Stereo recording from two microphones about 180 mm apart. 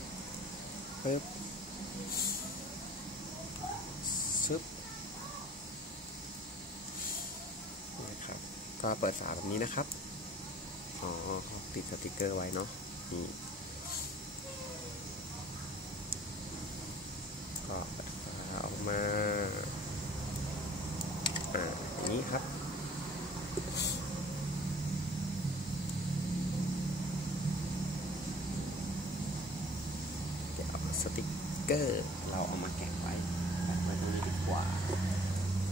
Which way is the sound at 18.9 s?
50° left (ahead or behind).